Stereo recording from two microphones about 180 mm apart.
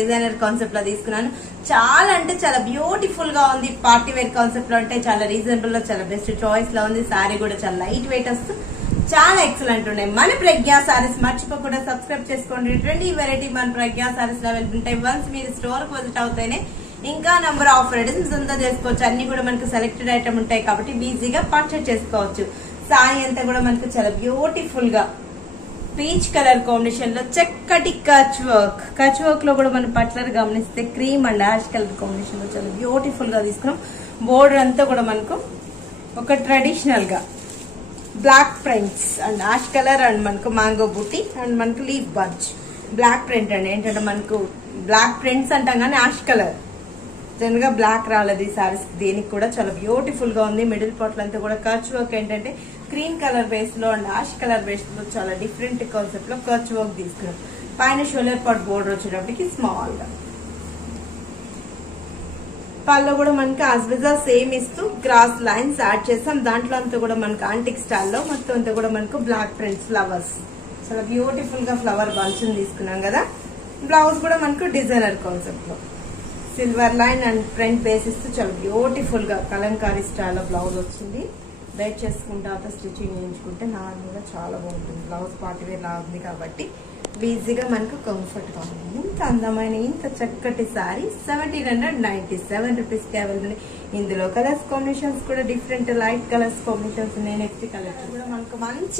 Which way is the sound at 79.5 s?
10° right (ahead or behind).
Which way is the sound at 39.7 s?
5° right (ahead or behind).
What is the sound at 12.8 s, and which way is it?
A woman's voice, 10° right (ahead or behind).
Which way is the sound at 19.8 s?
Centre (ahead or behind).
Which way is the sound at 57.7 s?
10° right (ahead or behind).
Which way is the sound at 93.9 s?
10° right (ahead or behind).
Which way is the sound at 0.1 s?
Centre (ahead or behind).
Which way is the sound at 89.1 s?
10° right (ahead or behind).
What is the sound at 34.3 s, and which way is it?
A woman's voice, centre (ahead or behind).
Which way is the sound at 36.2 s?
10° right (ahead or behind).